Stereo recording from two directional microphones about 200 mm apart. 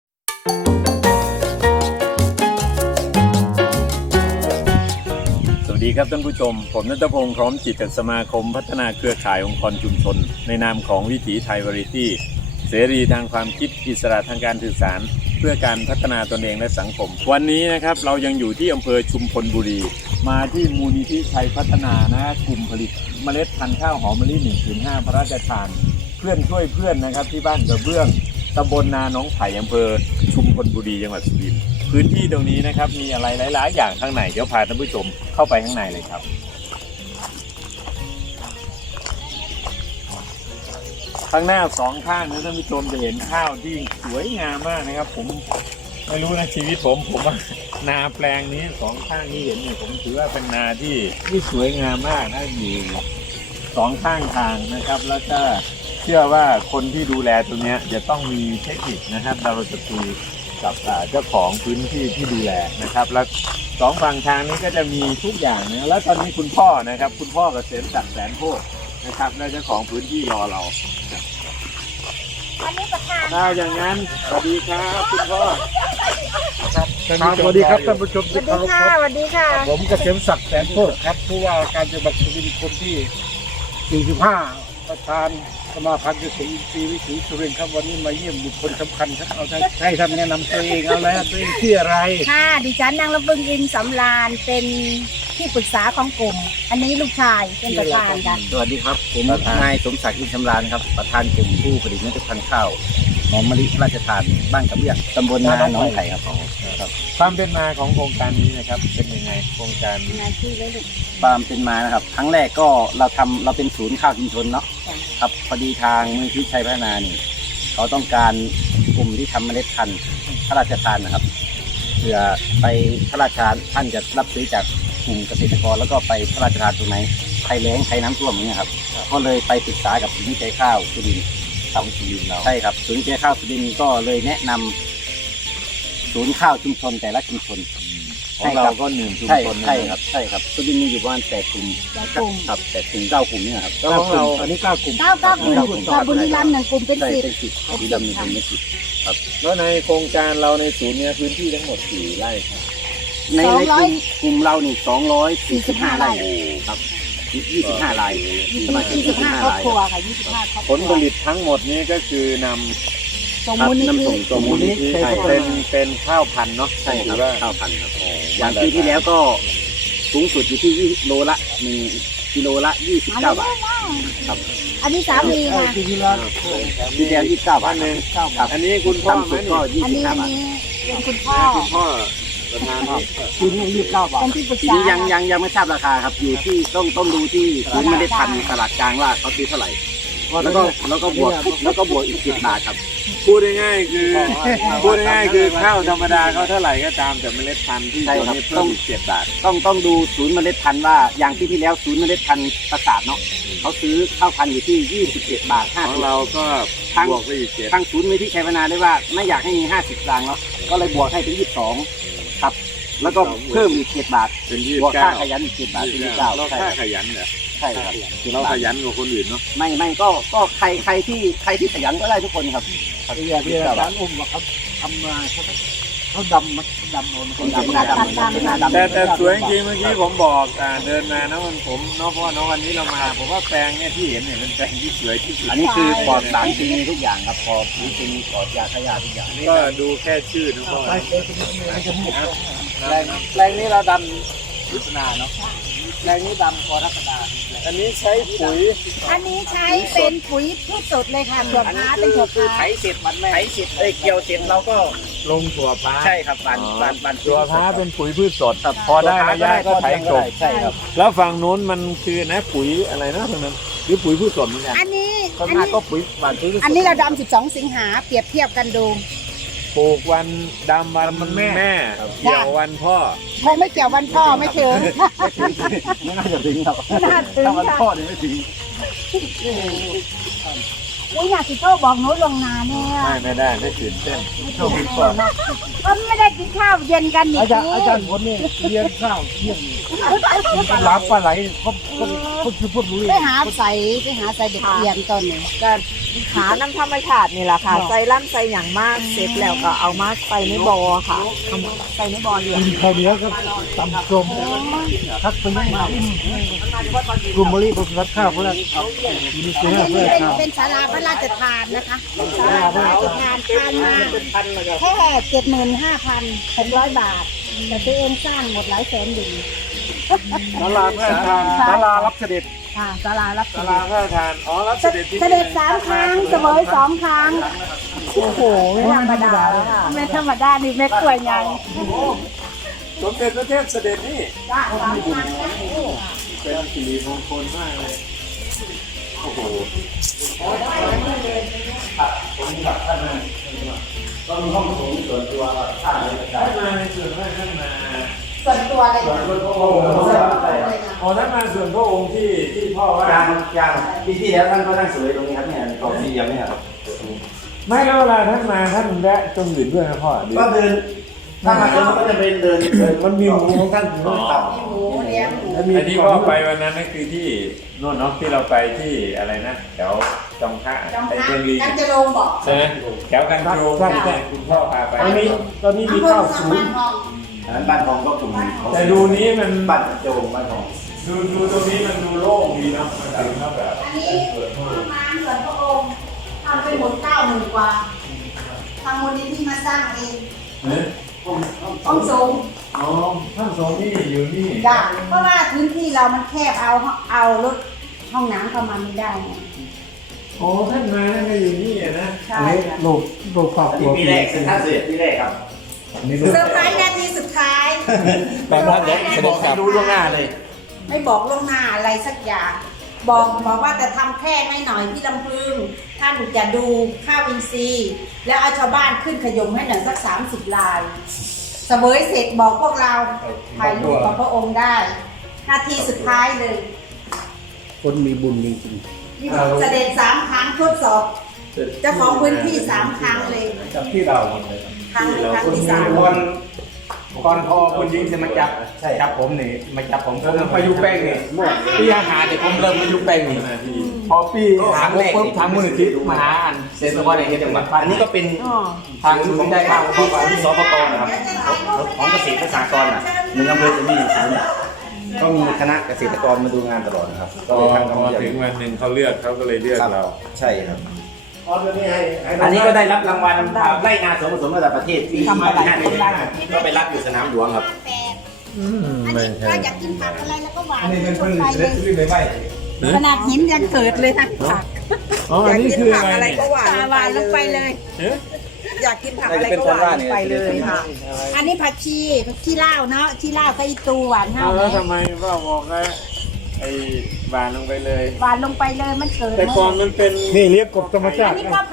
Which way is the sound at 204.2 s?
Centre (ahead or behind).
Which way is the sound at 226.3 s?
Centre (ahead or behind).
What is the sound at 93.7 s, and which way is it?
Speech, 10° left (ahead or behind).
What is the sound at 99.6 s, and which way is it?
Speech, centre (ahead or behind).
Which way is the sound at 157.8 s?
10° right (ahead or behind).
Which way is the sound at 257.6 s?
30° left (ahead or behind).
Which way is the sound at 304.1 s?
25° left (ahead or behind).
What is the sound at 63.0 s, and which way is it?
Speech, 10° left (ahead or behind).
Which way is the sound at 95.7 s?
10° left (ahead or behind).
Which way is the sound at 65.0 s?
25° left (ahead or behind).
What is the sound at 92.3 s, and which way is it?
Speech, 5° left (ahead or behind).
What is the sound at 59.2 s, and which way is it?
Speech, 15° left (ahead or behind).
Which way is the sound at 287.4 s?
20° left (ahead or behind).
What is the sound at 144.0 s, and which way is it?
Speech, 15° right (ahead or behind).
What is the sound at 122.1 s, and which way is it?
Speech, centre (ahead or behind).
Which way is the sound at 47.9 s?
55° left (ahead or behind).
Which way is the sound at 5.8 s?
10° left (ahead or behind).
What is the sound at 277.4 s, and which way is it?
Speech, 40° left (ahead or behind).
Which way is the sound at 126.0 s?
5° left (ahead or behind).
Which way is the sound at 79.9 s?
10° right (ahead or behind).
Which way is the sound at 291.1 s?
15° left (ahead or behind).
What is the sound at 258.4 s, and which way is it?
A man's voice, 10° left (ahead or behind).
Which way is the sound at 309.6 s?
40° left (ahead or behind).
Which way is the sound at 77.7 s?
10° right (ahead or behind).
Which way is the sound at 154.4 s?
Centre (ahead or behind).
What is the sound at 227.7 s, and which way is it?
Speech, 10° left (ahead or behind).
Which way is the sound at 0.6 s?
Centre (ahead or behind).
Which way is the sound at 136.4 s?
Centre (ahead or behind).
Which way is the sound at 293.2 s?
15° right (ahead or behind).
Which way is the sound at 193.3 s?
5° right (ahead or behind).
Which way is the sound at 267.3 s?
40° right (ahead or behind).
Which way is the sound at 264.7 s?
45° left (ahead or behind).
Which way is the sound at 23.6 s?
25° left (ahead or behind).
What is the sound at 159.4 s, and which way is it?
Speech, centre (ahead or behind).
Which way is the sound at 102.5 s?
5° left (ahead or behind).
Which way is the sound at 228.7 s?
10° right (ahead or behind).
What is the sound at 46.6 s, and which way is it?
Speech, 35° left (ahead or behind).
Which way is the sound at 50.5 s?
50° left (ahead or behind).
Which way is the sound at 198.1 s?
Centre (ahead or behind).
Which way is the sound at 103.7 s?
Centre (ahead or behind).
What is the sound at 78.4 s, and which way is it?
Speech, 15° left (ahead or behind).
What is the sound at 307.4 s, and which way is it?
Speech, 5° left (ahead or behind).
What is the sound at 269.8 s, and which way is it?
A man's voice, 50° right (ahead or behind).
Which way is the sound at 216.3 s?
15° right (ahead or behind).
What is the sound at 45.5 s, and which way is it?
Speech, 25° left (ahead or behind).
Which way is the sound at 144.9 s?
20° left (ahead or behind).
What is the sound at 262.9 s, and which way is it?
A man's voice, 5° left (ahead or behind).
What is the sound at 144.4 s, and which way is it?
Speech, 5° left (ahead or behind).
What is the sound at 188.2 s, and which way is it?
Speech, 5° right (ahead or behind).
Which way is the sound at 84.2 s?
Centre (ahead or behind).